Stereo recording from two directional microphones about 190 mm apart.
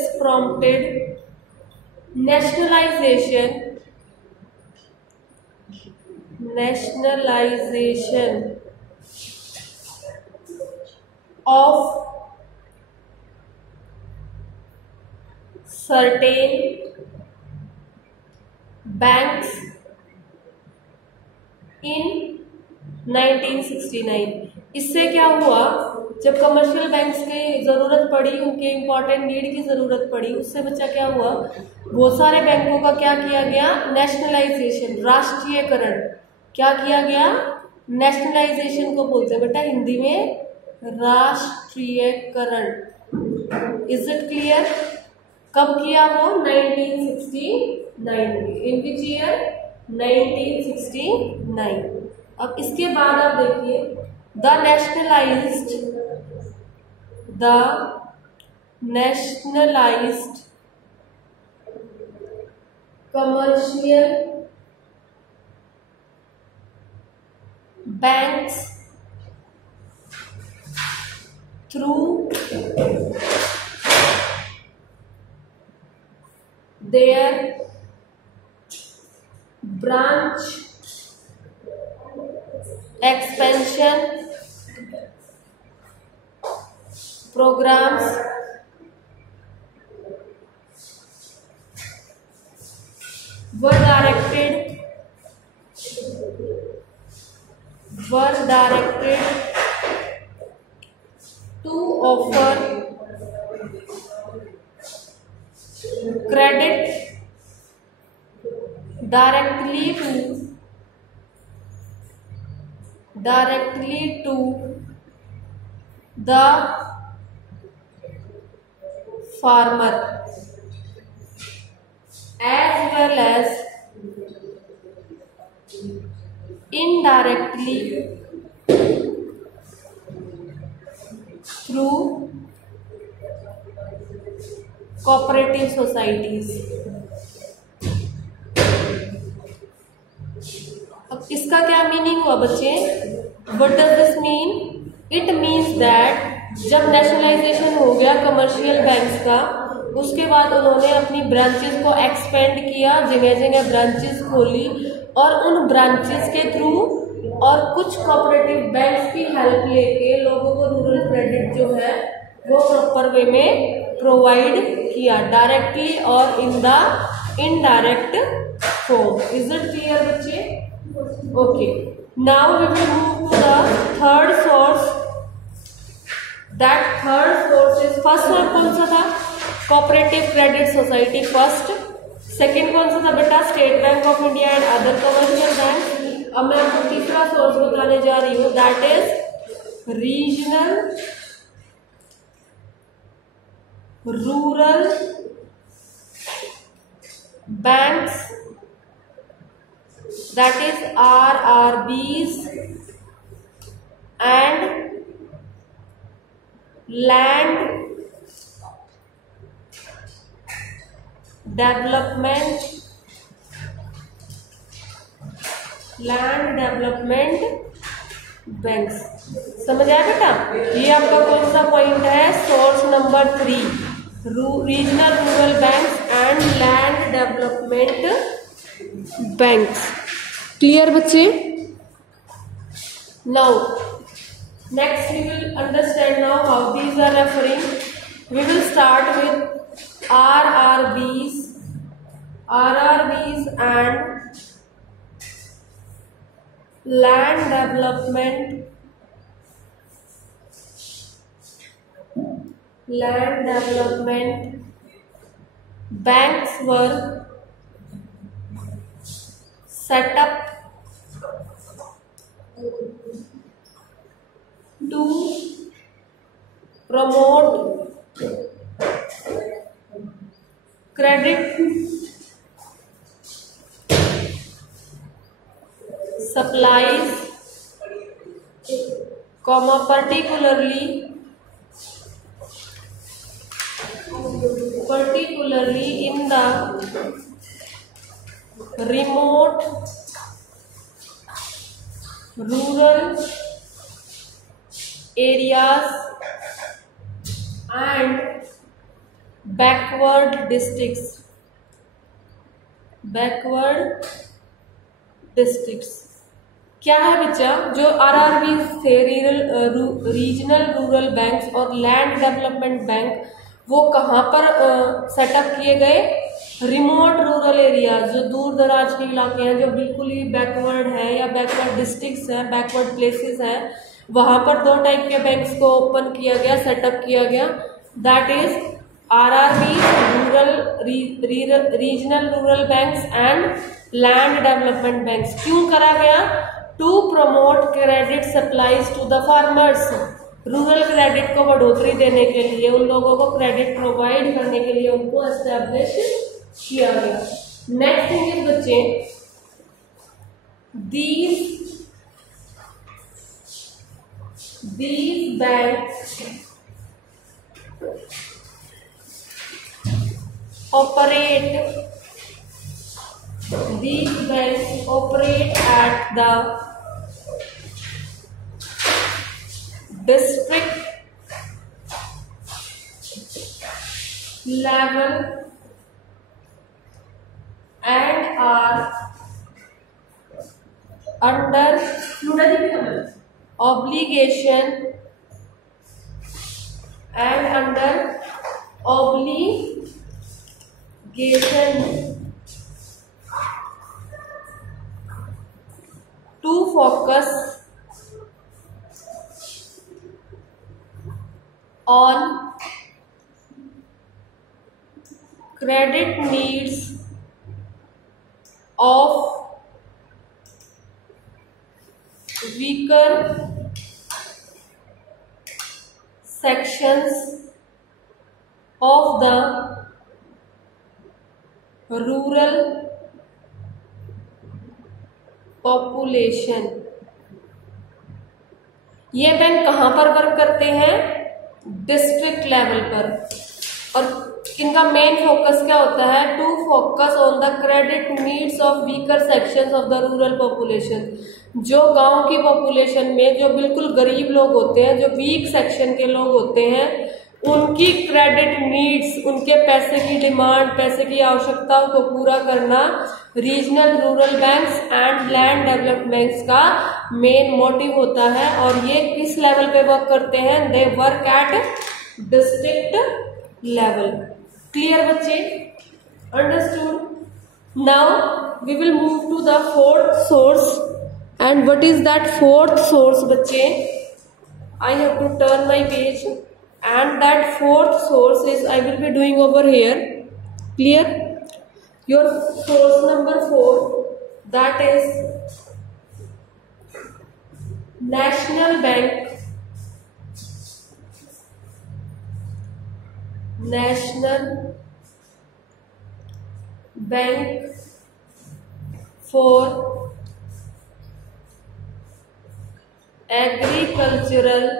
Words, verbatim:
prompted nationalization nationalization of certain banks in nineteen sixty nine. इससे क्या हुआ, जब कमर्शियल बैंक्स की ज़रूरत पड़ी, उनके इम्पॉर्टेंट नीड की ज़रूरत पड़ी, उससे बच्चा क्या हुआ, बहुत सारे बैंकों का क्या किया गया, नेशनलाइजेशन, राष्ट्रीयकरण। क्या किया गया, नेशनलाइजेशन को बोलते हैं बेटा हिंदी में राष्ट्रीयकरण। Is it clear? कब किया वो, नाइनटीन सिक्सटी नाइन में। इन which year, nineteen sixty nine. अब इसके बाद आप देखिए, the nationalised the nationalised commercial banks through their branch expansion programs were directed were directed to offer credit directly to directly to the farmer as well as indirectly through cooperative societies। अब इसका क्या meaning हुआ बच्चे, what does this mean? It means that जब nationalisation हो गया commercial banks का, उसके बाद उन्होंने अपनी ब्रांचेस को एक्सपेंड किया, जगह जगह ब्रांचेस खोली, और उन ब्रांचेस के थ्रू और कुछ कोऑपरेटिव बैंक्स की हेल्प लेके लोगों को रूरल क्रेडिट जो है वो प्रॉपर वे में प्रोवाइड किया, डायरेक्टली और in the indirect form. Is it clear बच्चे? Okay, now we will move to the third source. That third source is, first source कौन सा था, cooperative credit society first. Second कौन सा था बेटा, state bank of India and other commercial bank. अब मैं आपको तीसरा सोर्स बताने जा रही हूं, that is regional rural banks, that is R R Bs and land development land development banks। समझ आया बेटा? ये आपका कौन सा पॉइंट है, source number three, regional rural banks and land development banks. Clear बच्चे? Now next we will understand now how these are referring. We will start with are R bees are R Bs and land development land development banks were set up to promote credit supplies, comma particularly particularly in the remote rural areas and backward districts backward districts क्या है बच्चा, जो RRB थे regional rural banks और land development bank, वो कहाँ पर setup किए गए? रिमोट रूरल एरियाज, जो दूर दराज के इलाके हैं, जो बिल्कुल ही बैकवर्ड है या बैकवर्ड डिस्ट्रिक्ट्स हैं, बैकवर्ड प्लेसेस हैं, वहां पर दो टाइप के बैंक्स को ओपन किया गया, सेटअप किया गया। That is RRB rural regional rural banks and land development banks. क्यों करा गया? To promote credit supplies to the farmers, rural credit को बढ़ोतरी देने के लिए, उन लोगों को क्रेडिट प्रोवाइड करने के लिए उनको एस्टेब्लिश किया गया। नेक्स्ट थिंग इज बच्चे, these these banks operate these banks operate at the district level and are under obligation and under obligation to focus on credit needs of weaker sections of the rural population. ये bank कहां पर work करते हैं? District level पर। और इनका main focus क्या होता है? To focus on the credit needs of weaker sections of the rural population. जो गांव की पॉपुलेशन में जो बिल्कुल गरीब लोग होते हैं, जो वीक सेक्शन के लोग होते हैं, उनकी क्रेडिट नीड्स, उनके पैसे की डिमांड, पैसे की आवश्यकताओं को पूरा करना regional rural banks and land development banks का मेन मोटिव होता है। और ये किस लेवल पे वर्क करते हैं? They work at district level. Clear बच्चे? Understood? Now we will move to the fourth source. And what is that fourth source बच्चे? I have to turn my page and that fourth source is I will be doing over here. Clear? Your source number four, that is National Bank, National Bank for Agricultural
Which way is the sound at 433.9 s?
30° left (ahead or behind).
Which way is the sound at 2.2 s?
40° left (ahead or behind).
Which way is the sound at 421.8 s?
35° left (ahead or behind).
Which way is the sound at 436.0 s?
30° left (ahead or behind).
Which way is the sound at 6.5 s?
40° left (ahead or behind).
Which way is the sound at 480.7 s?
30° left (ahead or behind).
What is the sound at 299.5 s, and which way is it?
A woman's voice, 40° left (ahead or behind).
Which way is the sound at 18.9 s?
40° left (ahead or behind).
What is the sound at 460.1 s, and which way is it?
A woman's voice, 35° left (ahead or behind).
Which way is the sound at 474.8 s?
30° left (ahead or behind).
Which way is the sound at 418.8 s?
40° left (ahead or behind).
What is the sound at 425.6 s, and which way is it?
A woman's voice, 40° left (ahead or behind).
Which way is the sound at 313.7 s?
35° left (ahead or behind).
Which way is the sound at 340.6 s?
40° left (ahead or behind).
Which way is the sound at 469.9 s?
40° left (ahead or behind).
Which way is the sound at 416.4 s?
35° left (ahead or behind).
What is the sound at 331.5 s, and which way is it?
A woman's voice, 40° left (ahead or behind).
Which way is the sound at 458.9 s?
30° left (ahead or behind).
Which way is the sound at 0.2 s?
40° left (ahead or behind).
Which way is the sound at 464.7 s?
35° left (ahead or behind).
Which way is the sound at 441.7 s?
35° left (ahead or behind).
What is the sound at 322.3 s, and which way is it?
A woman's voice, 35° left (ahead or behind).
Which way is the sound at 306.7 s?
35° left (ahead or behind).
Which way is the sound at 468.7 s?
25° left (ahead or behind).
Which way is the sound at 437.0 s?
30° left (ahead or behind).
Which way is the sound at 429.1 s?
35° left (ahead or behind).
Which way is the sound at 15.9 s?
40° left (ahead or behind).